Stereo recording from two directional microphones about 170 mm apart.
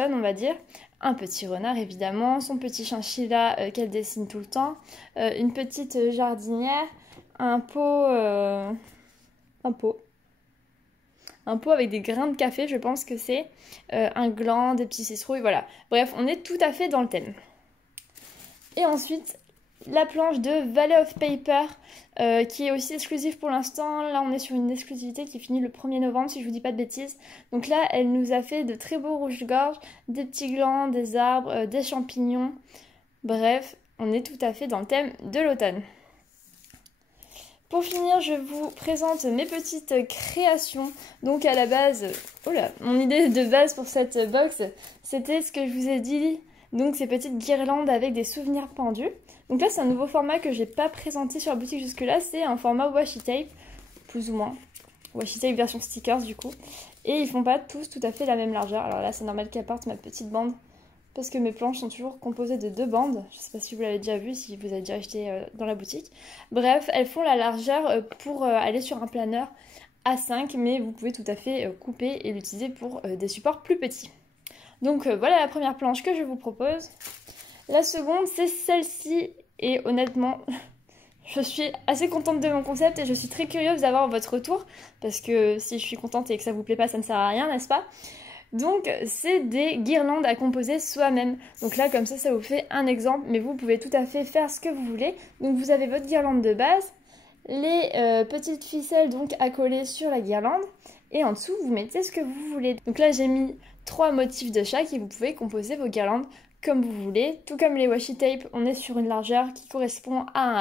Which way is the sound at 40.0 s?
20° left (ahead or behind).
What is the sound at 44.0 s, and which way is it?
A woman's voice, 25° right (ahead or behind).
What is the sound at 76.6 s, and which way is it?
A woman's voice, 10° right (ahead or behind).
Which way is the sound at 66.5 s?
Centre (ahead or behind).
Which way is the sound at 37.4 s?
5° right (ahead or behind).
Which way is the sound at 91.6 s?
15° left (ahead or behind).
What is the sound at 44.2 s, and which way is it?
Speech, 30° right (ahead or behind).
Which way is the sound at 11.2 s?
5° right (ahead or behind).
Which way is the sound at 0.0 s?
10° right (ahead or behind).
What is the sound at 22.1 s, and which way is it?
Speech, centre (ahead or behind).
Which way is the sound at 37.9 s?
5° right (ahead or behind).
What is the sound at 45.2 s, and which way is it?
A woman's voice, 10° right (ahead or behind).